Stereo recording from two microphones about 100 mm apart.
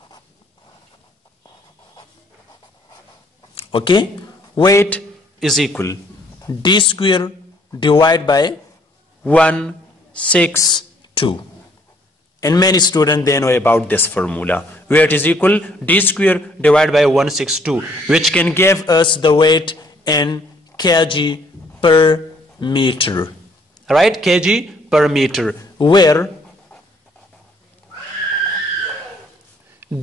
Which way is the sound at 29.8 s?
20° right (ahead or behind).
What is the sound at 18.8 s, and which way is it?
A man's voice, 45° left (ahead or behind).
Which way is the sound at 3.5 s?
60° left (ahead or behind).